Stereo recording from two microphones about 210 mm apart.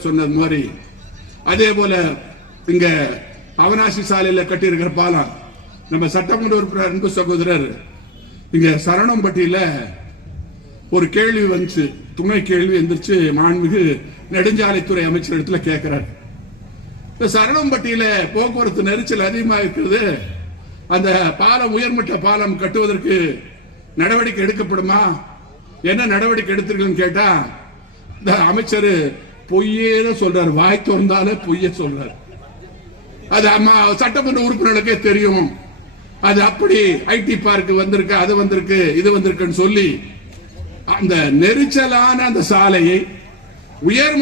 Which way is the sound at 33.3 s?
50° left (ahead or behind).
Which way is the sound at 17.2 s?
50° left (ahead or behind).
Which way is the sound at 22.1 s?
50° left (ahead or behind).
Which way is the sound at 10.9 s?
50° left (ahead or behind).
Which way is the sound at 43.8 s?
50° left (ahead or behind).